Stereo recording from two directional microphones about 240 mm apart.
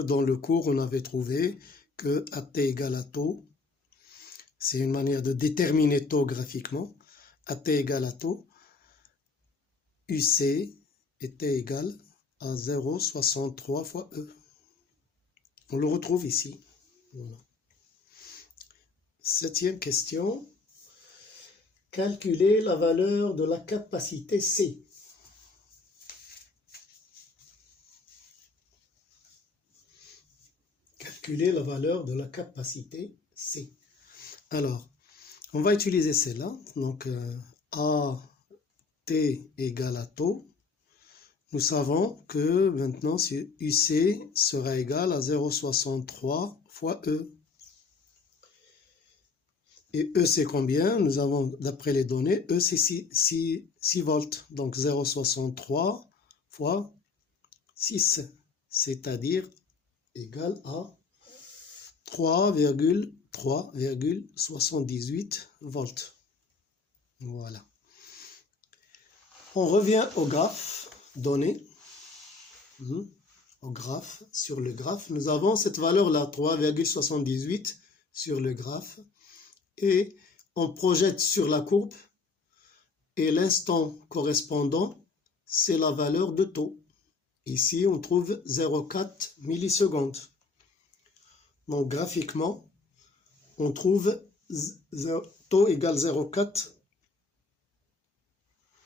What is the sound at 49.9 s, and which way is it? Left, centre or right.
Speech, left.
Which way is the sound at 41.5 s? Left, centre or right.
Left.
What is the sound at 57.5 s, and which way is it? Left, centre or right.
Clicking, left.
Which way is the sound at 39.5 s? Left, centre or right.
Left.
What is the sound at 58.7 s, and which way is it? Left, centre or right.
Speech, left.